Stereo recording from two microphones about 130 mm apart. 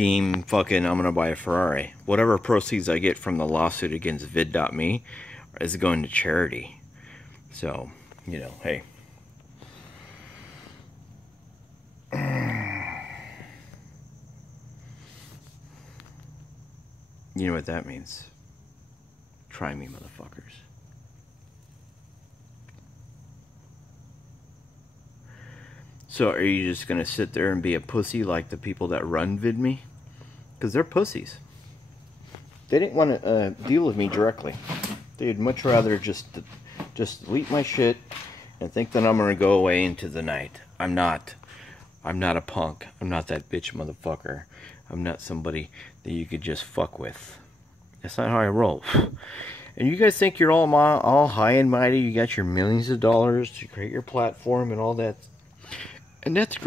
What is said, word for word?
team fucking, I'm gonna buy a Ferrari. Whatever proceeds I get from the lawsuit against vid dot me is going to charity. So, you know, hey. You know what that means. Try me, motherfuckers. So are you just gonna sit there and be a pussy like the people that run VidMe? Because they're pussies. They didn't want to uh, deal with me directly. They'd much rather just just delete my shit and think that I'm gonna go away into the night. I'm not. I'm not a punk. I'm not that bitch motherfucker. I'm not somebody that you could just fuck with. That's not how I roll. And you guys think you're all all high and mighty. You got your millions of dollars to create your platform and all that. And that's great.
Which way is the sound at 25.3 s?
5° left (ahead or behind).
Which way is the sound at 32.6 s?
30° left (ahead or behind).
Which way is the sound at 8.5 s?
Centre (ahead or behind).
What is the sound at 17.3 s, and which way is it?
Speech, 20° left (ahead or behind).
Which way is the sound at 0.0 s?
5° left (ahead or behind).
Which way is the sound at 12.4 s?
5° right (ahead or behind).